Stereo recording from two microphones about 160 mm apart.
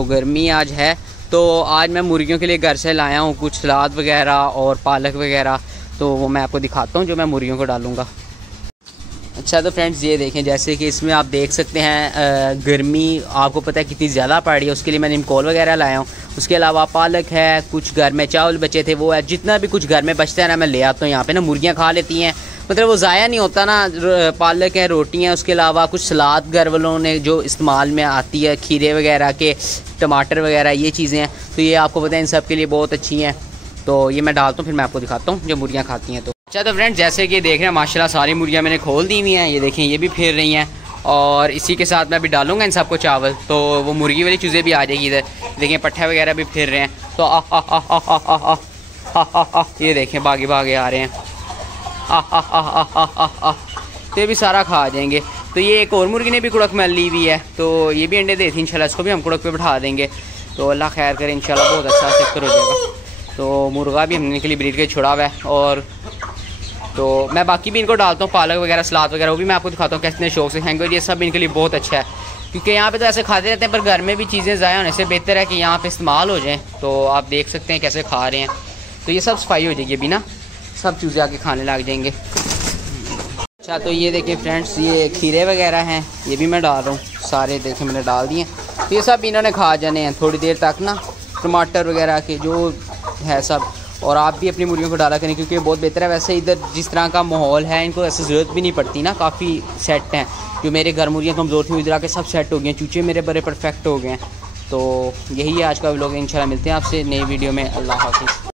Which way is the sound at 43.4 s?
5° left (ahead or behind).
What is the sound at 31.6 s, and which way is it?
Speech, 5° right (ahead or behind).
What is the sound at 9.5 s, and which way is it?
Speech, centre (ahead or behind).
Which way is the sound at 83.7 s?
Centre (ahead or behind).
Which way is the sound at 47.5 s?
10° left (ahead or behind).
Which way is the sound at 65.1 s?
10° left (ahead or behind).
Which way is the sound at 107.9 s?
10° right (ahead or behind).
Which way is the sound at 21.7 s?
5° right (ahead or behind).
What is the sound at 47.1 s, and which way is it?
A man's voice, 25° left (ahead or behind).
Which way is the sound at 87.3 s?
5° right (ahead or behind).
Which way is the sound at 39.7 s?
5° left (ahead or behind).